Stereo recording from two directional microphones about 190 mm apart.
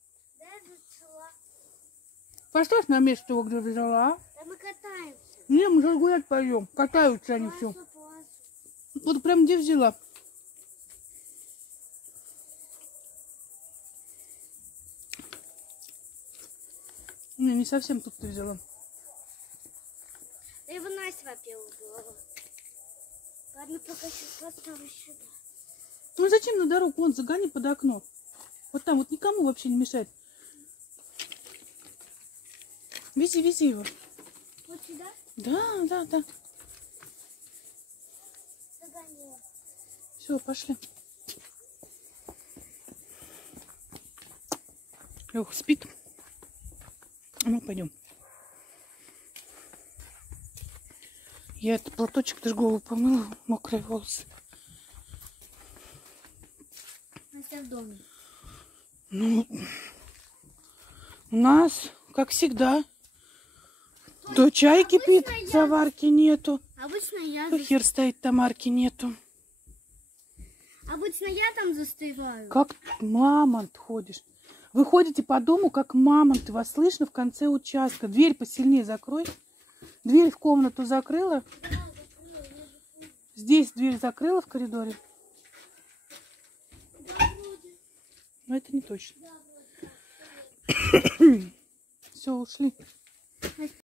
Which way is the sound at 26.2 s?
50° left (ahead or behind).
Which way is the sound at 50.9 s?
15° right (ahead or behind).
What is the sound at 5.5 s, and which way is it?
Speech, 45° left (ahead or behind).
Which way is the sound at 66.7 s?
70° right (ahead or behind).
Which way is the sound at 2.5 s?
45° left (ahead or behind).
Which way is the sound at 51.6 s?
5° right (ahead or behind).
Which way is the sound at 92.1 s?
15° right (ahead or behind).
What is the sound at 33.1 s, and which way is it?
Speech, 55° left (ahead or behind).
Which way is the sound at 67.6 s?
10° right (ahead or behind).